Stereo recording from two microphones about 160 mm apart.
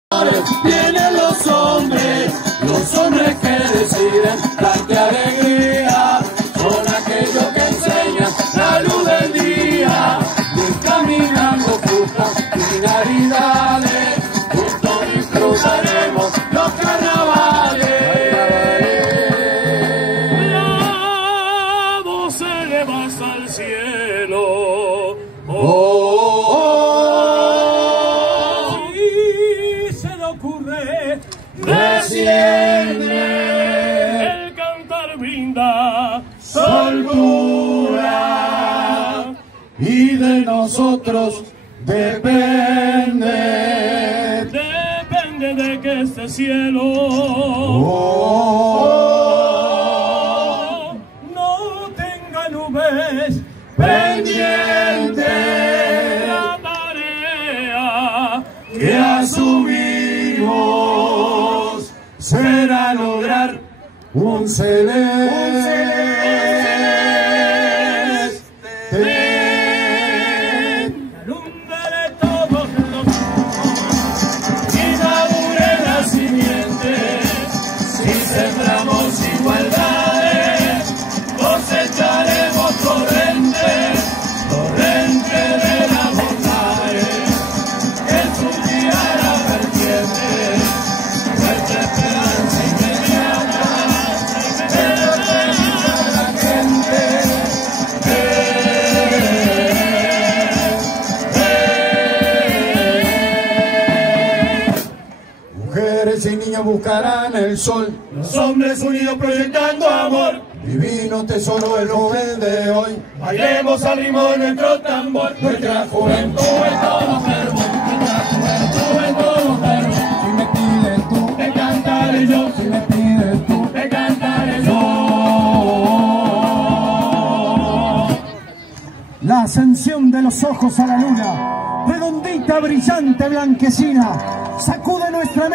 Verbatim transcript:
Vienen los hombres, los hombres que deciden darte alegría, son aquellos que enseñan la luz del día, caminando justas finalidades, juntos disfrutaremos los carnavales. La voz se eleva hasta el cielo. Oh, oh, oh, y se le ocurre, desciende, el cantar brinda soltura, y de nosotros depende, depende de que este cielo oh, oh, no tenga nubes pendientes, la tarea que asumimos será lograr un celeste y niños buscarán el sol, los hombres unidos proyectando amor, divino tesoro el joven de hoy. Bailemos al ritmo de nuestro tambor, nuestra juventud es todo fervor, nuestra juventud es todo fervor. Si me pides tú, te cantaré yo, si me pides tú, te cantaré yo. La ascensión de los ojos a la luna, redondita, brillante, blanquecina, sacude nuestra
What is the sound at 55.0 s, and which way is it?
Choir, 20° right (ahead or behind).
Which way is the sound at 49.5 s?
15° right (ahead or behind).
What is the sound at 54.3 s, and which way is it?
Chant, 5° right (ahead or behind).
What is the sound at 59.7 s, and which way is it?
Music, 20° right (ahead or behind).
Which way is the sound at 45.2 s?
Centre (ahead or behind).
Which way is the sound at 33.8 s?
25° right (ahead or behind).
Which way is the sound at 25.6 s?
30° right (ahead or behind).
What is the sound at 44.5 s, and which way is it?
Music, centre (ahead or behind).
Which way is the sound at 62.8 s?
20° right (ahead or behind).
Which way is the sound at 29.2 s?
30° right (ahead or behind).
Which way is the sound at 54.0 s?
20° right (ahead or behind).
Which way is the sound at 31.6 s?
30° right (ahead or behind).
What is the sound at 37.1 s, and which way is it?
Music, 15° right (ahead or behind).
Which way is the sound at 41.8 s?
25° right (ahead or behind).